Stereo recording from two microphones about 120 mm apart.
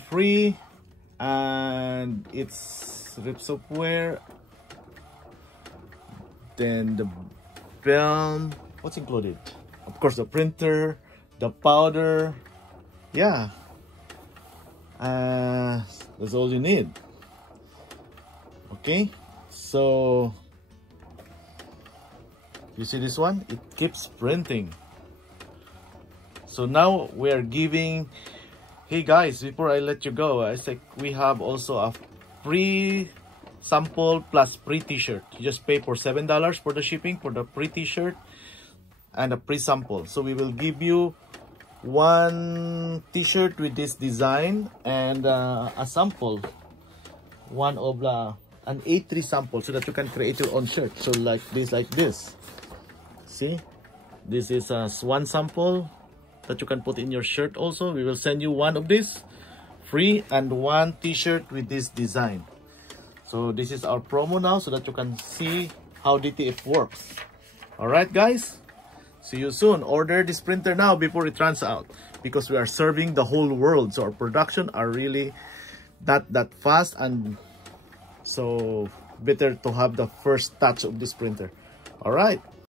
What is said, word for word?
free, and it's rip software. Then the film, what's included? Of course, the printer, the powder. Yeah, uh, that's all you need. Okay, so you see this one, it keeps printing. So now we are giving, hey guys, before I let you go, I said we have also a free sample plus free t-shirt. You just pay for seven dollars for the shipping for the free t-shirt and a free sample. So we will give you one t-shirt with this design and uh, a sample, one of the an A three sample, so that you can create your own shirt. So like this, like this. See, this is a one sample that you can put in your shirt. Also, we will send you one of this free and one t-shirt with this design. So this is our promo now, so that you can see how D T F works. All right, guys. See you soon. Order this printer now before it runs out, because we are serving the whole world. So our production are really not that fast, and so better to have the first touch of this printer. All right.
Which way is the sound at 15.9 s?
50° right (ahead or behind).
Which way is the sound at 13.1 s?
30° right (ahead or behind).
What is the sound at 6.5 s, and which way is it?
Speech, 40° right (ahead or behind).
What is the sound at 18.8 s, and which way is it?
Speech, 45° right (ahead or behind).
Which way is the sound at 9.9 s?
25° right (ahead or behind).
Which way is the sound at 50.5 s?
40° right (ahead or behind).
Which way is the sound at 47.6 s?
50° right (ahead or behind).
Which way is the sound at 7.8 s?
15° right (ahead or behind).